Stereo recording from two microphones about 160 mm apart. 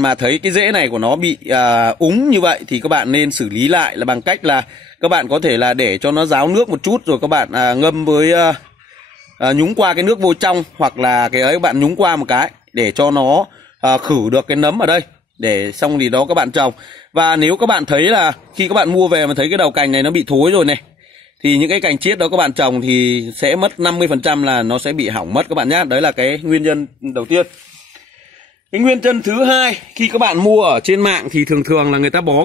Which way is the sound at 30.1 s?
25° right (ahead or behind).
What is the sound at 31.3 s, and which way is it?
Speech, 65° right (ahead or behind).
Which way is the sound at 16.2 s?
30° right (ahead or behind).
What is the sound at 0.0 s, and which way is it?
A man's voice, 30° right (ahead or behind).